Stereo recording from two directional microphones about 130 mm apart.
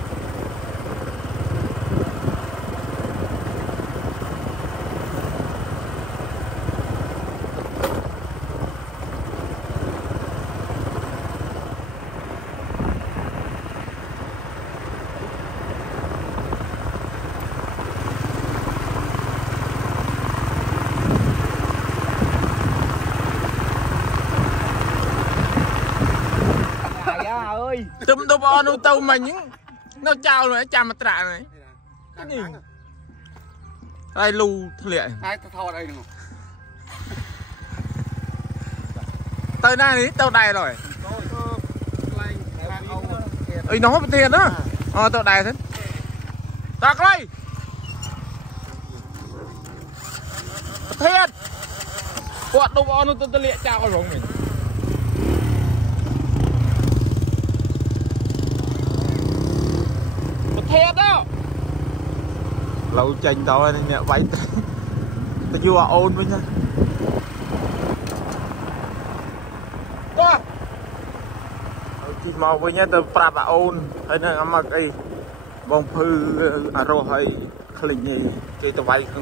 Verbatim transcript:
Tụm tụm on ô tô mà những nó trao rồi chạm mặt trại này cái gì đây lù lệ tới nay tao đài rồi ấy nó hết tiền đó ờ tao đài thế tao đây thiên quạt đồ on ô tô lệ trao rồi mình thiệt đó lâu chành tao này nè váy tao chưa ôn với nha con chỉ màu với nhá tao prap à ôn hay là mặc cái bông phư à rồi hay khinh gì cái tao váy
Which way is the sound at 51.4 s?
45° right (ahead or behind).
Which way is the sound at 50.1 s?
20° right (ahead or behind).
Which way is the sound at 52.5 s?
45° right (ahead or behind).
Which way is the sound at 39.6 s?
20° left (ahead or behind).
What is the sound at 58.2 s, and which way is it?
Vehicle, 40° left (ahead or behind).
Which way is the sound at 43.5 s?
15° left (ahead or behind).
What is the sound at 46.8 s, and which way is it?
Speech, centre (ahead or behind).